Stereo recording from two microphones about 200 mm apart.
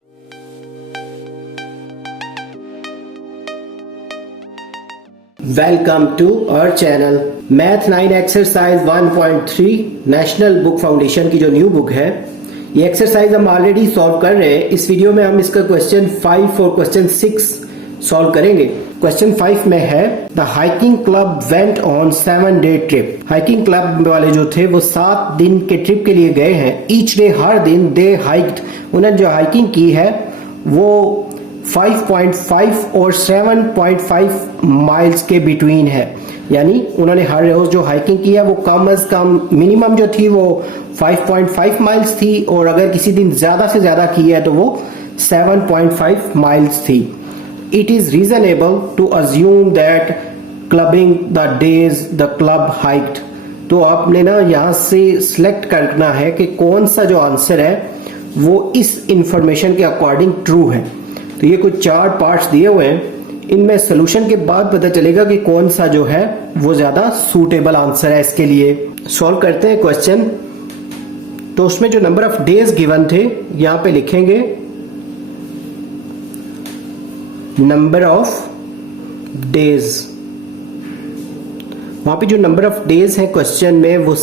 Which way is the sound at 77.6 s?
55° right (ahead or behind).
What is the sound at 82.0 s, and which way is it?
Speech, 55° right (ahead or behind).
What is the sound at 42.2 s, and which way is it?
Speech, 45° right (ahead or behind).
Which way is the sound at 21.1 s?
45° right (ahead or behind).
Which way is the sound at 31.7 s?
45° right (ahead or behind).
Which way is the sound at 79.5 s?
55° right (ahead or behind).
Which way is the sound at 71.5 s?
55° right (ahead or behind).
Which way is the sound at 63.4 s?
45° right (ahead or behind).